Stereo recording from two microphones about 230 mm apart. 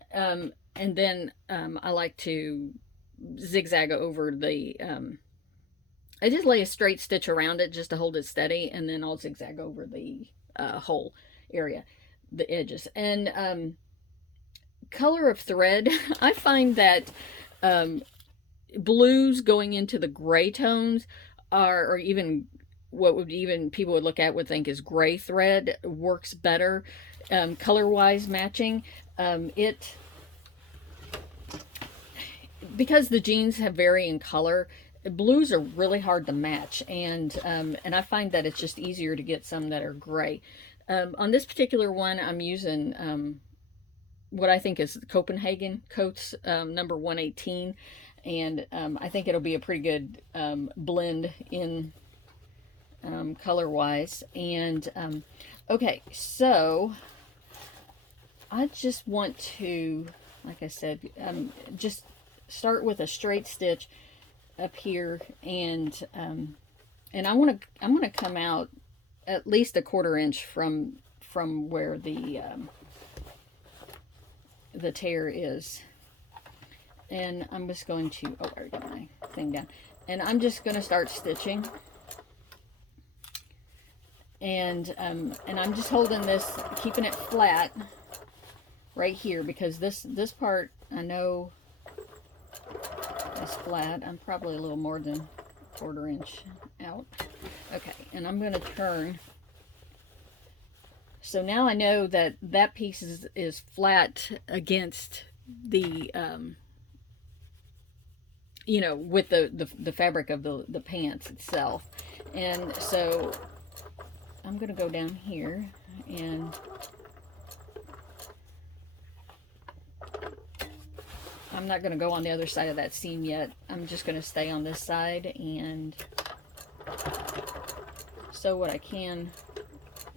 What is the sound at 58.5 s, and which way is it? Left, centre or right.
Speech, left.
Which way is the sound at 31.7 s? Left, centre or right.
Left.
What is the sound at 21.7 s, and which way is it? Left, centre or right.
Speech, left.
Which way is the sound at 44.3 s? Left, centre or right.
Left.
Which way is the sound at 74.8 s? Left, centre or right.
Left.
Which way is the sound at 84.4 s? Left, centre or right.
Left.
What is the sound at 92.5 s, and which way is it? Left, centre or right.
Vehicle, centre.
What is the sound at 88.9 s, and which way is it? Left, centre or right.
Speech, left.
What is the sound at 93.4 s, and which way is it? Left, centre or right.
Speech, left.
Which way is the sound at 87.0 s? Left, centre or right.
Left.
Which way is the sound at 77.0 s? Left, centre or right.
Left.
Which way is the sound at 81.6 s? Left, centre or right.
Centre.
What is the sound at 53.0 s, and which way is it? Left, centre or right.
Speech, left.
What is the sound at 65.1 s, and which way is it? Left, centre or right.
Speech, left.